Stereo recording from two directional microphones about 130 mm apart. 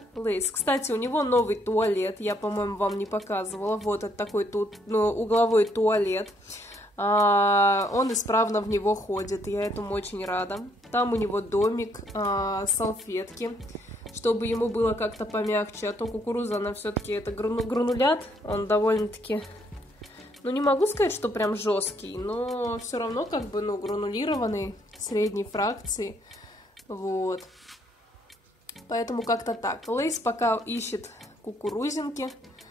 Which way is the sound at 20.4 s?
25° left (ahead or behind).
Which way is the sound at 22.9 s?
25° left (ahead or behind).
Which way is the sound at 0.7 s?
20° left (ahead or behind).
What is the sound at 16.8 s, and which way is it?
Speech, 20° left (ahead or behind).